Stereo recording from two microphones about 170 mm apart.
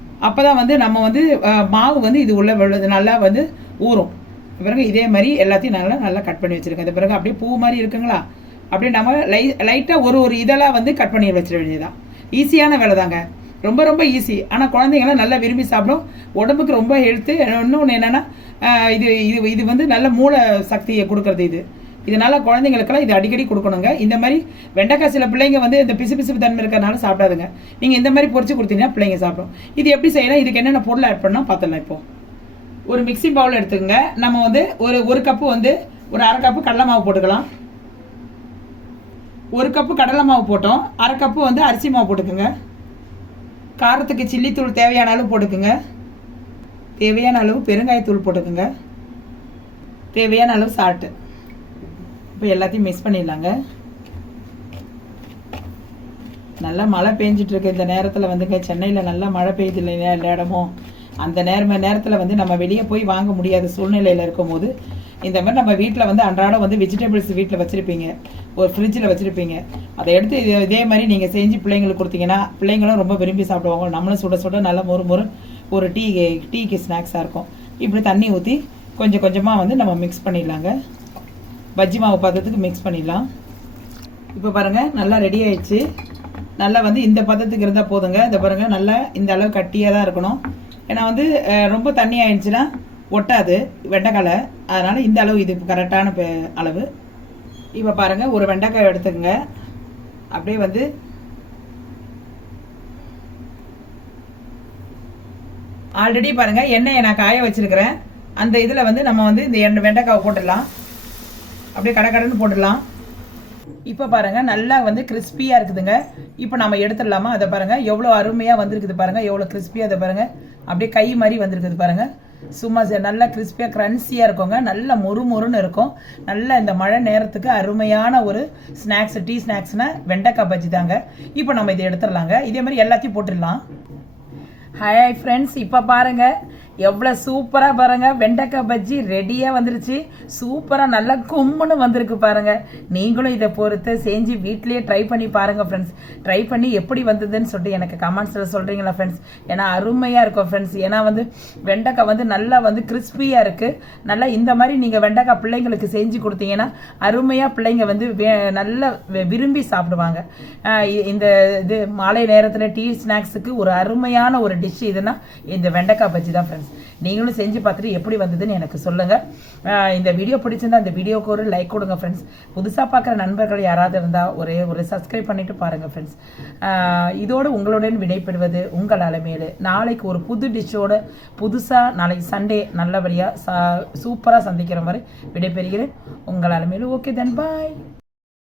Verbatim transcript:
அப்போ தான் வந்து நம்ம வந்து மாவு வந்து இது உள்ள நல்லா வந்து ஊறும். பிறகு இதே மாதிரி எல்லாத்தையும் நாங்கள் நல்லா கட் பண்ணி வச்சுருக்கேன். இந்த பிறகு அப்படியே பூ மாதிரி இருக்குங்களா, அப்படியே நம்ம லை லைட்டாக ஒரு ஒரு இதெல்லாம் வந்து கட் பண்ணி வச்சிட வேண்டியதுதான். ஈஸியான வேலை தாங்க, ரொம்ப ரொம்ப ஈஸி. ஆனால் குழந்தைங்களாம் நல்லா விரும்பி சாப்பிடும், உடம்புக்கு ரொம்ப ஹெல்த்து. இன்னொன்று என்னென்னா இது இது இது வந்து நல்ல மூளை சக்தியை கொடுக்குறது. இது இதனால குழந்தைங்களுக்கெல்லாம் இது அடிக்கடி கொடுக்கணுங்க. இந்த மாதிரி வெண்டைக்காய் சில பிள்ளைங்க வந்து இந்த பிசு பிசுப்பு தன்மை இருக்கிறதுனால சாப்பிடாதுங்க. நீங்கள் இந்த மாதிரி பொரிச்சு கொடுத்தீங்கன்னா பிள்ளைங்க சாப்பிடும். இது எப்படி செய்யலாம், இதுக்கு என்னென்ன பொருள் ஆட் பண்ணால் பார்த்துடலாம். இப்போது ஒரு மிக்சி பவுல் எடுத்துக்கங்க. நம்ம வந்து ஒரு ஒரு கப்பு வந்து ஒரு அரை கப்பு கடலை மாவு போட்டுக்கலாம். ஒரு கப்பு கடலை மாவு போட்டோம், அரை கப்பு வந்து அரிசி மாவு போட்டுக்குங்க. காரத்துக்கு சில்லித்தூள் தேவையான அளவு போட்டுக்குங்க. தேவையான அளவு பெருங்காயத்தூள் போட்டுக்குங்க. தேவையான அளவு சால்ட்டு. இப்போ எல்லாத்தையும் மிக்ஸ் பண்ணிடலாங்க. நல்லா மழை பெஞ்சிட்டு இருக்கு இந்த நேரத்தில் வந்துங்க. சென்னையில் நல்லா மழை பெய்யுது இல்லையா எல்லா இடமும். அந்த நேரம் நேரத்தில் வந்து நம்ம வெளியே போய் வாங்க முடியாத சூழ்நிலையில் இருக்கும்போது இந்த மாதிரி நம்ம வீட்டில் வந்து அன்றாடம் வந்து வெஜிடபிள்ஸ் வீட்டில் வச்சுருப்பீங்க, ஒரு ஃப்ரிட்ஜில் வச்சுருப்பீங்க. அதை எடுத்து இதே மாதிரி நீங்கள் செஞ்சு பிள்ளைங்களுக்கு கொடுத்தீங்கன்னா பிள்ளைங்களும் ரொம்ப விரும்பி சாப்பிடுவாங்க. நம்மளும் சுட சுட நல்லா மொறு மொறு ஒரு டீ டீக்கு ஸ்நாக்ஸாக இருக்கும். இப்படி தண்ணி ஊற்றி கொஞ்சம் கொஞ்சமாக வந்து நம்ம மிக்ஸ் பண்ணிடலாங்க. பஜ்ஜி மாவு பதத்துக்கு மிக்ஸ் பண்ணிடலாம். இப்போ பாருங்கள் நல்லா ரெடி ஆயிடுச்சு. நல்லா வந்து இந்த பதத்துக்கு இருந்தால் போதுங்க. இதை பாருங்கள் நல்லா இந்த அளவு கட்டியாக தான் இருக்கணும். ஏன்னா வந்து ரொம்ப தண்ணி ஆயிடுச்சுன்னா ஒட்டாது வெண்டைக்காய், அதனால் இந்த அளவு இது கரெக்டான அளவு. இப்போ பாருங்கள் ஒரு வெண்டைக்காய் எடுத்துக்கங்க. அப்படியே வந்து ஆல்ரெடி பாருங்கள் எண்ணெயை நான் காய வச்சுருக்கிறேன். அந்த இதில் வந்து நம்ம வந்து இந்த எண்ணெய் வெண்டைக்காவை போட்டுடலாம். அப்படியே கடை கடைன்னு போட்டுடலாம். இப்போ பாருங்கள் நல்லா வந்து கிறிஸ்பியாக இருக்குதுங்க. இப்போ நம்ம எடுத்துடலாமா? அதை பாருங்கள் எவ்வளோ அருமையாக வந்திருக்குது பாருங்கள், எவ்வளோ கிறிஸ்பியாக. அதை பாருங்கள் அப்படியே கை மாதிரி வந்திருக்குது பாருங்கள். சும்மா நல்லா கிறிஸ்பியாக க்ரன்ச்சியாக இருக்குங்க. நல்லா மொறு மொறுன்னு இருக்கும். நல்லா இந்த மழை நேரத்துக்கு அருமையான ஒரு ஸ்நாக்ஸ், டீ ஸ்நாக்ஸ்னால் வெண்டைக்காய் பஜ்ஜி தாங்க. இப்போ நம்ம இதை எடுத்துடலாங்க. இதே மாதிரி எல்லாத்தையும் போட்டுடலாம். ஹாய் ஃப்ரெண்ட்ஸ், இப்போ பாருங்கள் எவ்வளோ சூப்பராக பாருங்கள் வெண்டைக்காய் பஜ்ஜி ரெடியாக வந்துருச்சு. சூப்பராக நல்லா கும்முன்னு வந்திருக்கு பாருங்கள். நீங்களும் இதை பொறுத்து செஞ்சு வீட்லேயே ட்ரை பண்ணி பாருங்கள் ஃப்ரெண்ட்ஸ். ட்ரை பண்ணி எப்படி வந்ததுன்னு சொல்லிட்டு எனக்கு கமெண்ட்ஸில் சொல்கிறீங்களா ஃப்ரெண்ட்ஸ்? ஏன்னா அருமையாக இருக்கும் ஃப்ரெண்ட்ஸ். ஏன்னா வந்து வெண்டைக்காய் வந்து நல்லா வந்து கிறிஸ்பியாக இருக்குது. நல்லா இந்த மாதிரி நீங்கள் வெண்டைக்காய் பிள்ளைங்களுக்கு செஞ்சு கொடுத்தீங்கன்னா அருமையாக பிள்ளைங்க வந்து நல்லா விரும்பி சாப்பிடுவாங்க. இந்த இது மாலை நேரத்தில் டீ ஸ்நாக்ஸுக்கு ஒரு அருமையான ஒரு டிஷ் இதுனா இந்த வெண்டைக்காய் பஜ்ஜி தான் ஃப்ரெண்ட்ஸ். நீங்களும் செஞ்சு பார்த்துட்டு எப்படி வந்ததுன்னு எனக்கு சொல்லுங்கள். இந்த வீடியோ பிடிச்சிருந்தா இந்த வீடியோக்கு ஒரு லைக் கொடுங்க ஃப்ரெண்ட்ஸ். புதுசாக பார்க்குற நண்பர்கள் யாராவது இருந்தால் ஒரே ஒரு சப்ஸ்கிரைப் பண்ணிட்டு பாருங்கள் ஃப்ரெண்ட்ஸ். இதோடு உங்களுடன் விடைபெறுவது உங்கள் அலமேலு. நாளைக்கு ஒரு புது டிஷ்ஷோடு புதுசாக நாளைக்கு சண்டே நல்லபடியாக சா சூப்பராக சந்திக்கிற மாதிரி விடைபெறுகிறேன். உங்கள் அலமேலு. ஓகே தென் பாய்.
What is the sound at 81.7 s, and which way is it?
Speech, 40° left (ahead or behind).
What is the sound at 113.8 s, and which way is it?
A woman's voice, 25° left (ahead or behind).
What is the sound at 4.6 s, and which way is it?
A woman's voice, 65° left (ahead or behind).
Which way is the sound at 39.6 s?
45° left (ahead or behind).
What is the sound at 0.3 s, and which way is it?
A woman's voice, 65° left (ahead or behind).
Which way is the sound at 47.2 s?
65° left (ahead or behind).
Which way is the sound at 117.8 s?
20° left (ahead or behind).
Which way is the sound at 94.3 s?
45° left (ahead or behind).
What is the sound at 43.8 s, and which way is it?
Speech, 50° left (ahead or behind).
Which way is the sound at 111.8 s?
45° left (ahead or behind).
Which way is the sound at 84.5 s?
45° left (ahead or behind).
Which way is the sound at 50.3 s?
45° left (ahead or behind).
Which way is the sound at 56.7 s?
40° left (ahead or behind).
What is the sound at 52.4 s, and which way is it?
Speech, 40° left (ahead or behind).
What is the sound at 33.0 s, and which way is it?
Speech, 50° left (ahead or behind).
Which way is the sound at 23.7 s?
65° left (ahead or behind).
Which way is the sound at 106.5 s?
45° left (ahead or behind).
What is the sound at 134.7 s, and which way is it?
Speech, 10° left (ahead or behind).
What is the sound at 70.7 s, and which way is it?
Speech, 45° left (ahead or behind).